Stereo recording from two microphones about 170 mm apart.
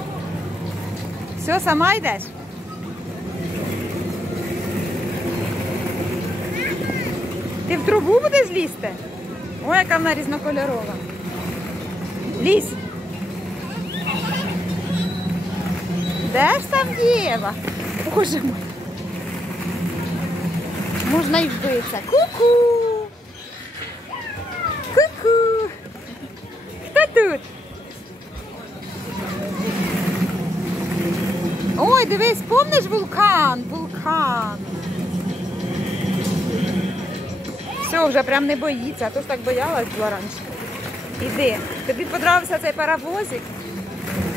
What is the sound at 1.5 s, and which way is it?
Speech, 15° right (ahead or behind).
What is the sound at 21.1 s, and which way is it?
Speech, 5° left (ahead or behind).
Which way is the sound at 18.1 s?
25° right (ahead or behind).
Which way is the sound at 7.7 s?
5° right (ahead or behind).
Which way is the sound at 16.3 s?
10° right (ahead or behind).